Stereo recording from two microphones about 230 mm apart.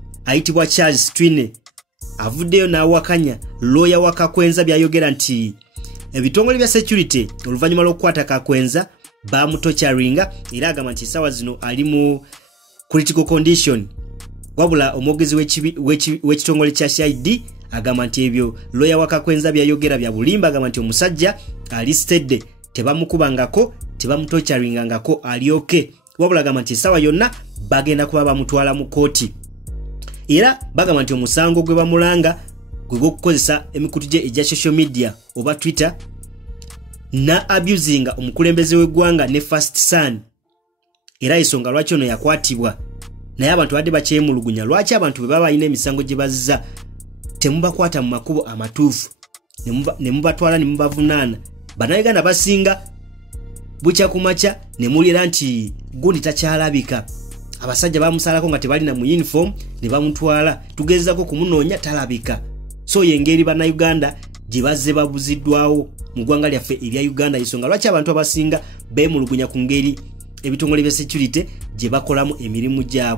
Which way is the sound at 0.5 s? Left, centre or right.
Right.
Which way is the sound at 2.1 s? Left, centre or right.
Right.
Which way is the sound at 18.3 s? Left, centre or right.
Right.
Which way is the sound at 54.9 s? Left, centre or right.
Right.